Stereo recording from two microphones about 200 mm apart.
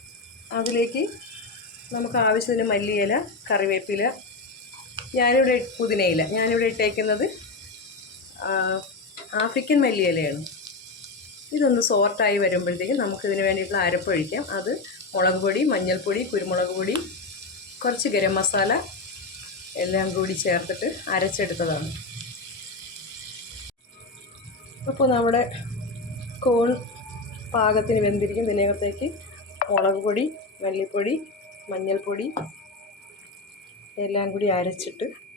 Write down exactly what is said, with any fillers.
അതിലേക്ക് നമുക്ക് ആവശ്യത്തിന് മല്ലിയില, കറിവേപ്പില, ഞാനിവിടെ പുതിനയില ഞാനിവിടെ ഇട്ടേക്കുന്നത് ആഫ്രിക്കൻ മല്ലിയിലയാണ്. ഇതൊന്ന് സോർട്ടായി വരുമ്പോഴത്തേക്കും നമുക്കിതിന് വേണ്ടിയിട്ടുള്ള അരപ്പൊഴിക്കാം. അത് മുളക് പൊടി, മഞ്ഞൾപ്പൊടി, കുരുമുളക് പൊടി, കുറച്ച് ഗരം മസാല എല്ലാം കൂടി ചേർത്തിട്ട് അരച്ചെടുത്തതാണ്. അപ്പോൾ നമ്മുടെ കോൺ പാകത്തിന് വെന്തിരിക്കും. ഇതിനകത്തേക്ക് മുളക് പൊടി, മല്ലിപ്പൊടി, മഞ്ഞൾപ്പൊടി എല്ലാം കൂടി അരച്ചിട്ട്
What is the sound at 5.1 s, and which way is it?
Speech, 50° left (ahead or behind).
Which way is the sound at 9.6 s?
50° left (ahead or behind).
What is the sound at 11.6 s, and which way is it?
Speech, 50° left (ahead or behind).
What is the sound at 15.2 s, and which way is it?
Speech, 50° left (ahead or behind).